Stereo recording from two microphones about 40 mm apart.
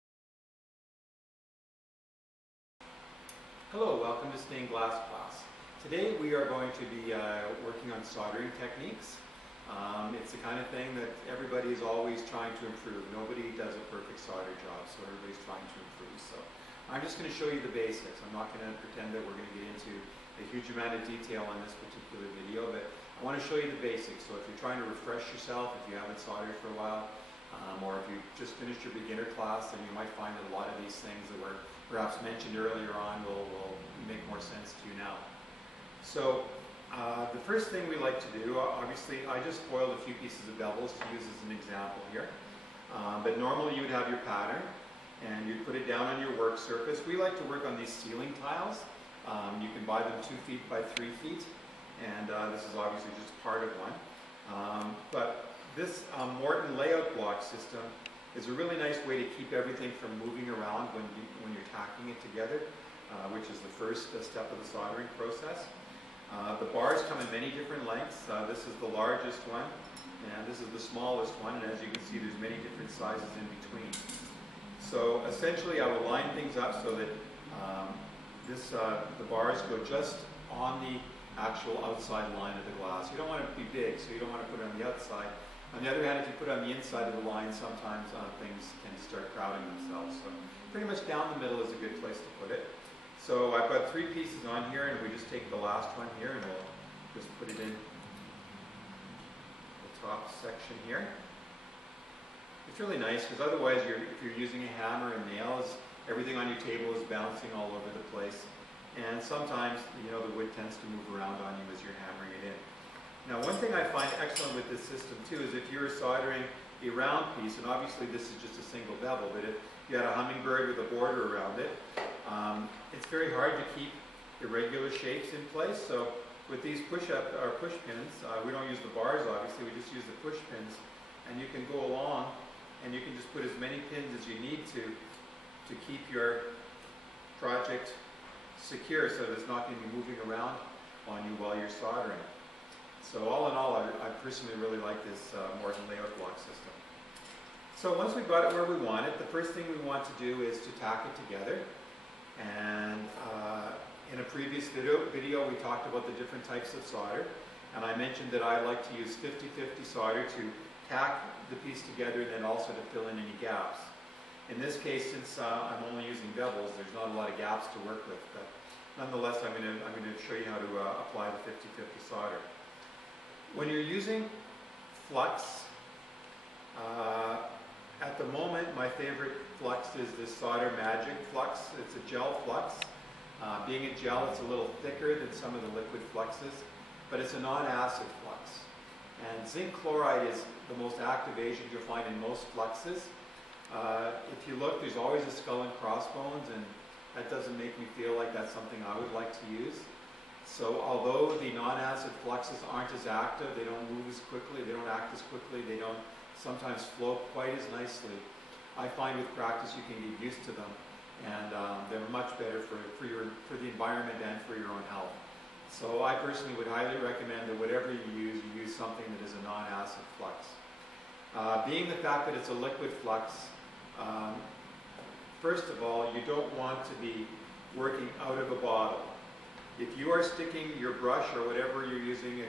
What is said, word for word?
Hello, welcome to Stained Glass class. Today we are going to be uh, working on soldering techniques. Um, it's the kind of thing that everybody is always trying to improve. Nobody does a perfect solder job, so everybody's trying to improve. So I'm just going to show you the basics. I'm not going to pretend that we're going to get into a huge amount of detail on this particular video, but I want to show you the basics. So if you're trying to refresh yourself, if you haven't soldered for a while, um, or if you just finished your beginner class, then you might find that a lot of these things that were perhaps mentioned earlier on will, will make more sense to you now. So uh, the first thing we like to do, obviously I just foiled a few pieces of bevels to use as an example here. Um, but normally you would have your pattern and you'd put it down on your work surface. We like to work on these ceiling tiles. Um, you can buy them two feet by three feet, and uh, this is obviously just part of one. Um, but this um, Morton layout block system is a really nice way to keep everything from moving around when, you, when you're tacking it together, uh, which is the first uh, step of the soldering process. Uh, the bars come in many different lengths. Uh, this is the largest one, and this is the smallest one, and as you can see there's many different sizes in between. So essentially I will line things up so that um, this, uh, the bars go just on the actual outside line of the glass. You don't want it to be big, so you don't want to put it on the outside. On the other hand, if you put it on the inside of the line, sometimes uh, things tend to start crowding themselves. So pretty much down the middle is a good place to put it. So I've got three pieces on here, and we just take the last one here and we'll just put it in the top section here. It's really nice because otherwise you're, if you're using a hammer and nails, everything on your table is bouncing all over the place. And sometimes, you know, the wood tends to move around on you as you're hammering it in. Now, one thing I find excellent with this system too is if you're soldering a round piece, and obviously this is just a single bevel, but if you had a hummingbird with a border around it, um, it's very hard to keep irregular shapes in place. So with these push-up or push pins, uh, we don't use the bars obviously, we just use the push pins, and you can go along and you can just put as many pins as you need to to keep your project secure so that it's not going to be moving around on you while you're soldering. So all in all, I, I personally really like this uh, Morton layout block system. So once we've got it where we want it, the first thing we want to do is to tack it together. And uh, in a previous video, video, we talked about the different types of solder. And I mentioned that I like to use fifty fifty solder to tack the piece together and then also to fill in any gaps. In this case, since uh, I'm only using bevels, there's not a lot of gaps to work with. But nonetheless, I'm going to, I'm going to show you how to uh, apply the fifty fifty solder. When you're using flux, uh, at the moment my favorite flux is this Solder Magic flux. It's a gel flux. Uh, being a gel, it's a little thicker than some of the liquid fluxes, but it's a non-acid flux. And zinc chloride is the most active agent you'll find in most fluxes. Uh, if you look, there's always a skull and crossbones, and that doesn't make me feel like that's something I would like to use. So although the non-acid fluxes aren't as active, they don't move as quickly, they don't act as quickly, they don't sometimes flow quite as nicely, I find with practice you can get used to them, and um, they're much better for, for, your, for the environment and for your own health. So I personally would highly recommend that whatever you use, you use something that is a non-acid flux. Uh, being the fact that it's a liquid flux, um, first of all, you don't want to be working out of a bottle. If you are sticking your brush or whatever you're using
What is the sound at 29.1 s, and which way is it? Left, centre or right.
A man's voice, centre.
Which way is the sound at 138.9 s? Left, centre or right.
Centre.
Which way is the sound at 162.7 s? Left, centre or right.
Centre.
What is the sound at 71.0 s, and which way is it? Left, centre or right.
Speech, centre.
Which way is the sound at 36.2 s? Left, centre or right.
Centre.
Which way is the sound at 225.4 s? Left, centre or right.
Centre.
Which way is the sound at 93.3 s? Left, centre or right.
Centre.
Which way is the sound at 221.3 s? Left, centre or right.
Centre.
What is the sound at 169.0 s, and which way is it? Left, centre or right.
A man's voice, centre.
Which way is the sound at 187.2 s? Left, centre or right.
Centre.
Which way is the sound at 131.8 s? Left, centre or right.
Centre.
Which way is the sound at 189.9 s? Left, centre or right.
Centre.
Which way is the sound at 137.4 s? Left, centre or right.
Centre.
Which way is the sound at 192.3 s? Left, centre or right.
Centre.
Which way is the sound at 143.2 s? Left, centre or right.
Centre.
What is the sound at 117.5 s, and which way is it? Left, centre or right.
Speech, centre.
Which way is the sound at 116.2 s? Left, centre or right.
Centre.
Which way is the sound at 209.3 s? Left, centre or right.
Centre.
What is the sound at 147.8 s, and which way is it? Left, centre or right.
Speech, centre.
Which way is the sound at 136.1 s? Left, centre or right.
Centre.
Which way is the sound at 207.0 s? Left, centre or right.
Centre.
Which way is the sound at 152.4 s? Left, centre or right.
Centre.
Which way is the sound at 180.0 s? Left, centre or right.
Centre.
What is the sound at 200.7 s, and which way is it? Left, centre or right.
A man's voice, centre.